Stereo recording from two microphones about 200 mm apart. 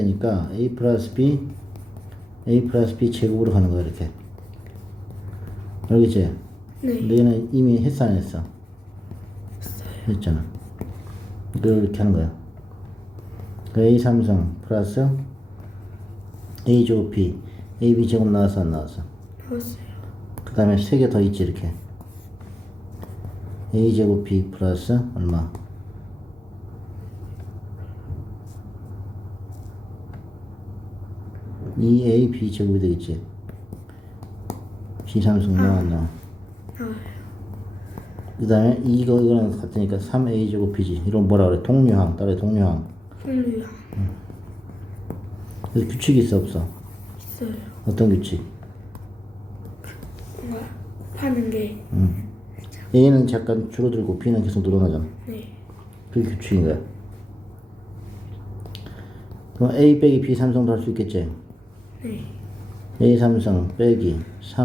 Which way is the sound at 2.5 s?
Centre (ahead or behind).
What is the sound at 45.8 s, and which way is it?
Speech, centre (ahead or behind).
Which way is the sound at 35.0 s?
Centre (ahead or behind).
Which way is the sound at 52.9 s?
Centre (ahead or behind).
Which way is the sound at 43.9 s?
40° left (ahead or behind).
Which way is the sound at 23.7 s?
Centre (ahead or behind).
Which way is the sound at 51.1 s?
45° left (ahead or behind).